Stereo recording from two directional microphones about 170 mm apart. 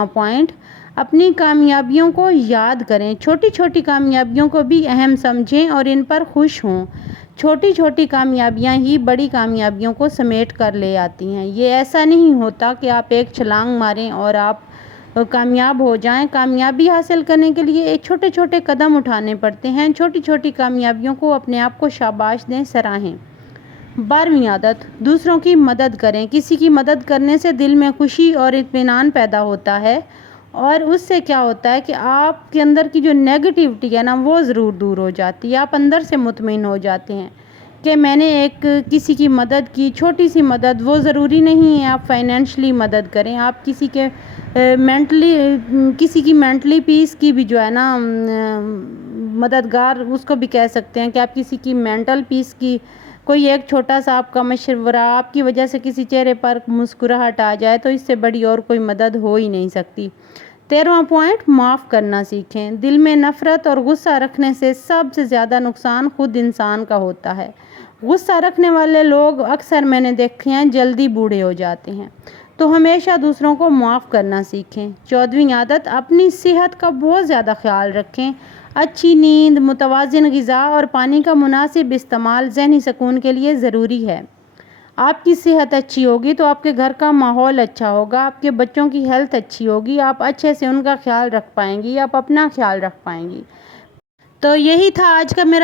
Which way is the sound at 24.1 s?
40° left (ahead or behind).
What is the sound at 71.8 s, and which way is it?
A woman's voice, 35° left (ahead or behind).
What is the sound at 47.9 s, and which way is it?
Speech, 25° left (ahead or behind).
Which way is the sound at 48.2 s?
45° left (ahead or behind).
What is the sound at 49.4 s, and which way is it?
Speech, 40° left (ahead or behind).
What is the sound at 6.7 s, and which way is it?
A woman's voice, 35° left (ahead or behind).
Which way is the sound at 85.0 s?
30° left (ahead or behind).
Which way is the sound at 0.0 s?
45° left (ahead or behind).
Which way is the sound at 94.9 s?
50° left (ahead or behind).